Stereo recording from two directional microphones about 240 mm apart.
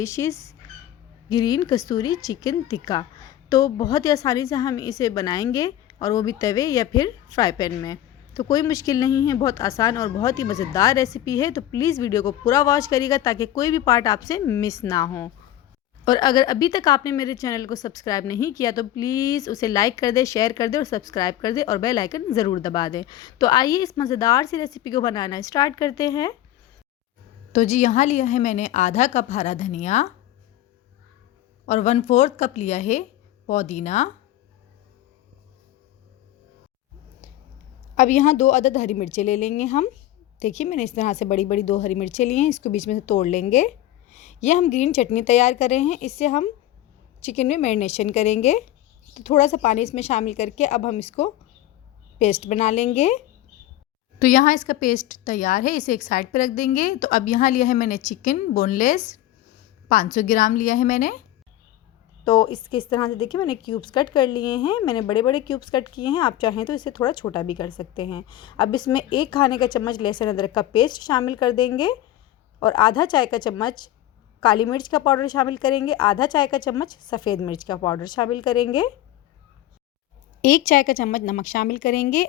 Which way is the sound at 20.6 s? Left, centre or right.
Centre.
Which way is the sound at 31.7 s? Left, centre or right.
Left.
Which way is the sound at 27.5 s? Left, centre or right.
Left.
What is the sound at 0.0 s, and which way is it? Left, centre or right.
A woman's voice, centre.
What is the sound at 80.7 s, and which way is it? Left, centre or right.
A woman's voice, left.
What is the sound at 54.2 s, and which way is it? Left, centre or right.
A woman's voice, left.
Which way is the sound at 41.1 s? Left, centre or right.
Left.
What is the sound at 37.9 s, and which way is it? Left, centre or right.
A woman's voice, left.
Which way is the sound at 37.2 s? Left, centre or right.
Left.